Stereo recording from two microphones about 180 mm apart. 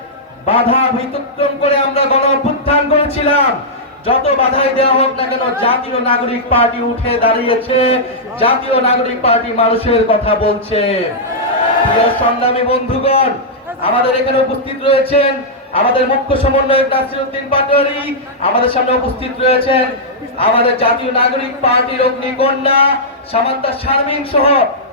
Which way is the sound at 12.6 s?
35° left (ahead or behind).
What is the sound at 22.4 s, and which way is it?
A man's voice, 30° left (ahead or behind).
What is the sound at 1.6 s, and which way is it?
Speech, 35° left (ahead or behind).